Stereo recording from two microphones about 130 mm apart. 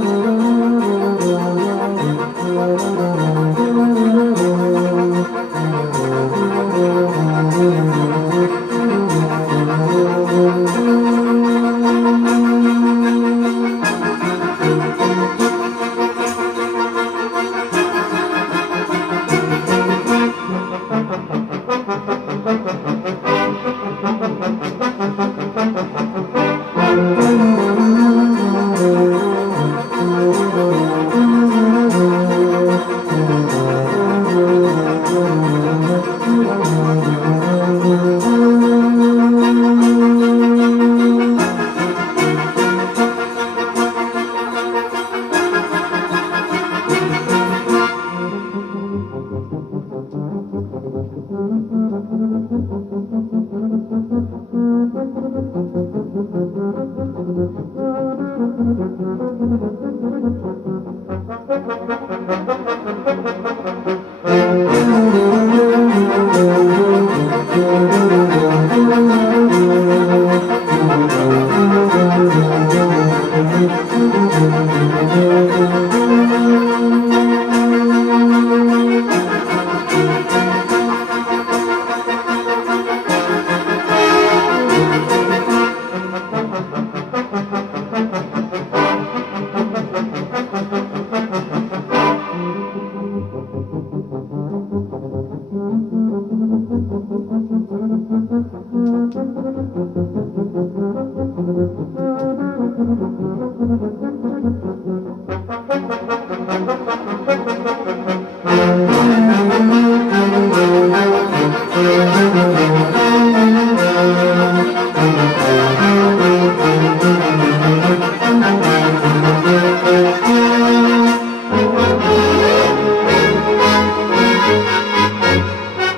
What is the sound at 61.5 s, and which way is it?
Brass instrument, 45° right (ahead or behind).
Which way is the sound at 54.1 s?
40° right (ahead or behind).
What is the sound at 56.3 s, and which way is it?
Brass instrument, 45° right (ahead or behind).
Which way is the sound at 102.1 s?
35° right (ahead or behind).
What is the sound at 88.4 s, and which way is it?
Brass instrument, 35° right (ahead or behind).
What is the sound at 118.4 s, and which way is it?
Music, 30° right (ahead or behind).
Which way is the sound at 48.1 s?
45° right (ahead or behind).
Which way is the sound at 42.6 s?
35° right (ahead or behind).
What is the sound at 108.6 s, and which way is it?
Brass instrument, 35° right (ahead or behind).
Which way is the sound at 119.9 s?
35° right (ahead or behind).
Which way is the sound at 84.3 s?
30° right (ahead or behind).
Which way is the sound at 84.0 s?
50° right (ahead or behind).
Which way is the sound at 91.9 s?
25° right (ahead or behind).